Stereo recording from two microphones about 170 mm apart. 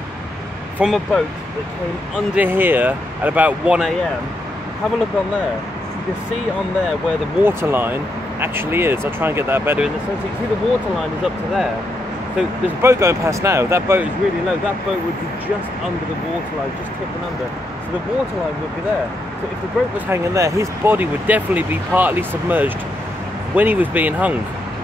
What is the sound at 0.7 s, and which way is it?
Speech, centre (ahead or behind).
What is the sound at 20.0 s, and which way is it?
Speech, 15° right (ahead or behind).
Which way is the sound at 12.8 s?
15° right (ahead or behind).